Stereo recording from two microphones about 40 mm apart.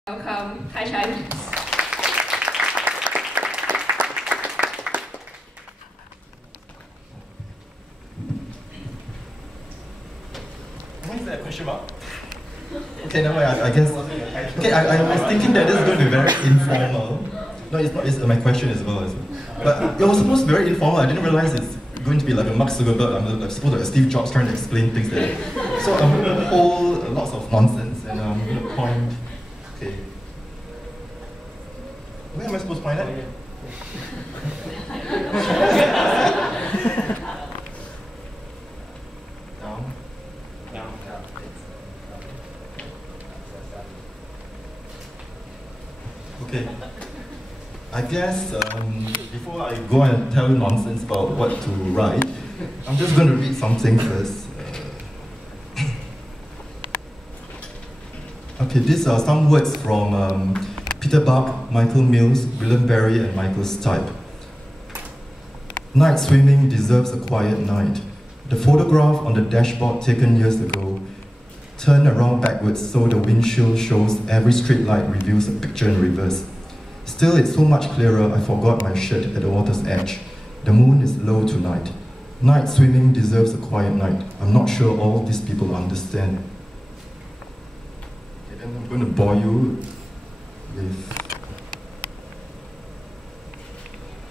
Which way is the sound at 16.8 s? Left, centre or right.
Centre.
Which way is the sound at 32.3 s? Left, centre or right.
Centre.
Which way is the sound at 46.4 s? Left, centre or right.
Centre.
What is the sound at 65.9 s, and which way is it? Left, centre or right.
Speech, centre.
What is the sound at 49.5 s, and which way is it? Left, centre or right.
Speech, centre.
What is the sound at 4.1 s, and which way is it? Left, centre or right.
Applause, right.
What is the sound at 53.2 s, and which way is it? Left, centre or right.
Speech, centre.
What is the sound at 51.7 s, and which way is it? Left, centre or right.
Speech, left.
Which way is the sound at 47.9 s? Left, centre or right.
Centre.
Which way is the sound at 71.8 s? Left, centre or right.
Centre.